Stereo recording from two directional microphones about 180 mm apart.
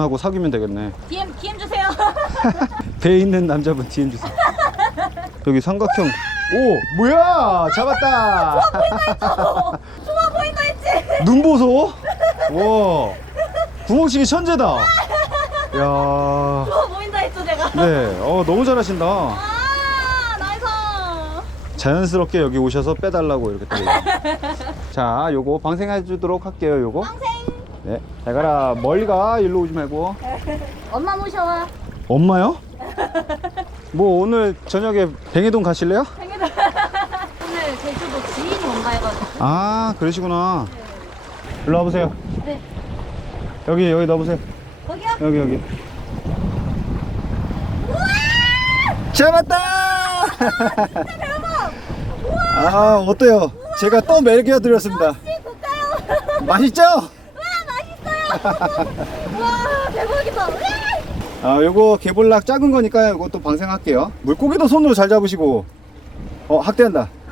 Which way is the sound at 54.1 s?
25° right (ahead or behind).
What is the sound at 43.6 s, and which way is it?
Speech, centre (ahead or behind).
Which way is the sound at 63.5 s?
30° right (ahead or behind).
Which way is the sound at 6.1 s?
10° right (ahead or behind).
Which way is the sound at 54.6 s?
Centre (ahead or behind).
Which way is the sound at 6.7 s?
Centre (ahead or behind).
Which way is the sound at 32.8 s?
15° right (ahead or behind).